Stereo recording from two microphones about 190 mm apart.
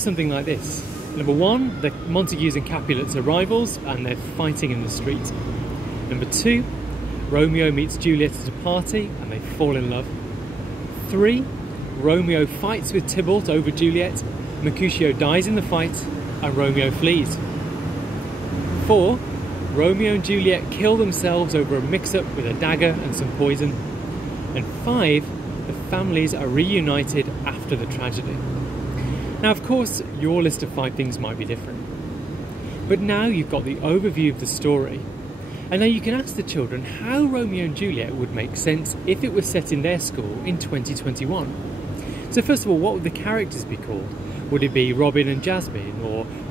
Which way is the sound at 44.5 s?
50° left (ahead or behind).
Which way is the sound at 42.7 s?
45° left (ahead or behind).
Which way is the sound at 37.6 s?
50° left (ahead or behind).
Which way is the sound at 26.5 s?
50° left (ahead or behind).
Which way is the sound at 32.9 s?
45° left (ahead or behind).